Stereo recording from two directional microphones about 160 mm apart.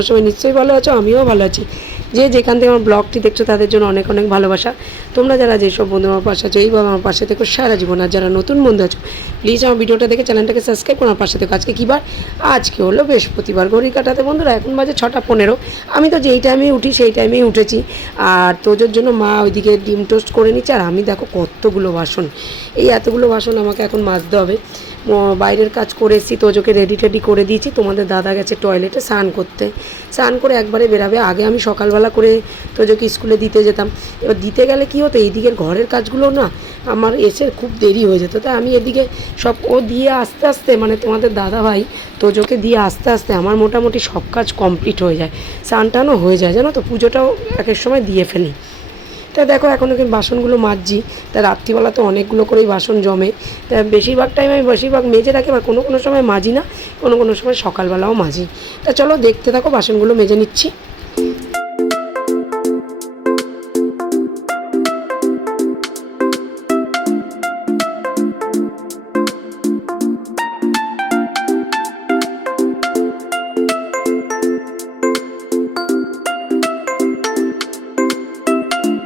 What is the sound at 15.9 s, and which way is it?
A woman's voice, 20° right (ahead or behind).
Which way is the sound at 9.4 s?
35° right (ahead or behind).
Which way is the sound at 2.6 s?
10° right (ahead or behind).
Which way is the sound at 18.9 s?
30° right (ahead or behind).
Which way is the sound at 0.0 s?
25° right (ahead or behind).